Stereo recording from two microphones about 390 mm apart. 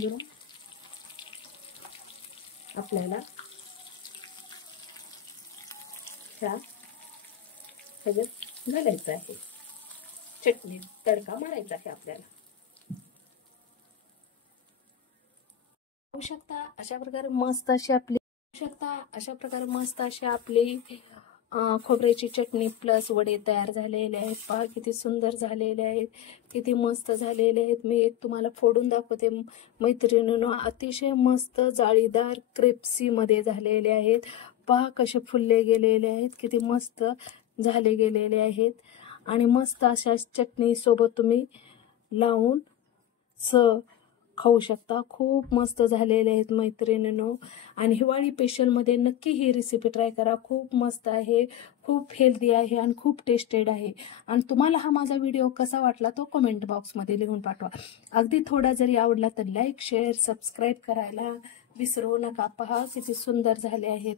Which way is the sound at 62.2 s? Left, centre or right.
Centre.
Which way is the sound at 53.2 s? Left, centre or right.
Centre.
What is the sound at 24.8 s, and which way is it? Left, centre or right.
A woman's voice, centre.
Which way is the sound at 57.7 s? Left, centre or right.
Centre.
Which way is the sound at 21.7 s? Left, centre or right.
Centre.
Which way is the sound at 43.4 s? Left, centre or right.
Centre.